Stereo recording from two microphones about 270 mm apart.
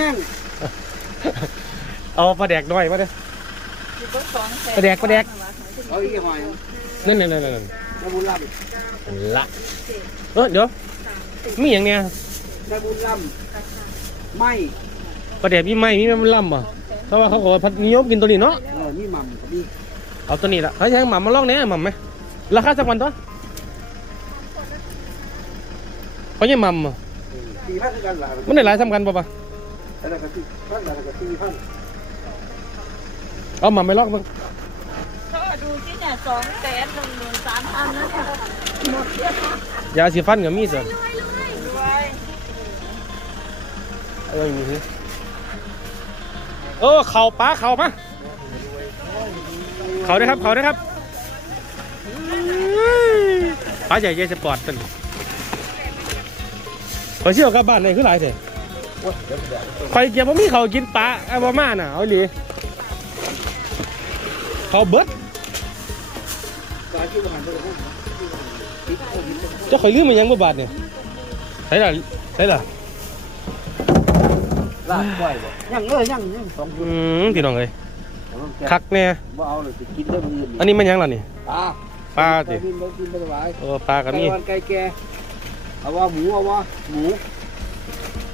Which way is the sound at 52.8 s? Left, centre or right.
Centre.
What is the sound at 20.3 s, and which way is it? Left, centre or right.
Speech, centre.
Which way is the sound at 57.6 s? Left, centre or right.
Right.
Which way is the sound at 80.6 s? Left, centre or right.
Centre.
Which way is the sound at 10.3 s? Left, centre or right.
Centre.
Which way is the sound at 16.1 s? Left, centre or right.
Centre.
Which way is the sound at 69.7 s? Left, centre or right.
Right.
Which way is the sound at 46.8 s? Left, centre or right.
Centre.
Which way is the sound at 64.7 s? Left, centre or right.
Right.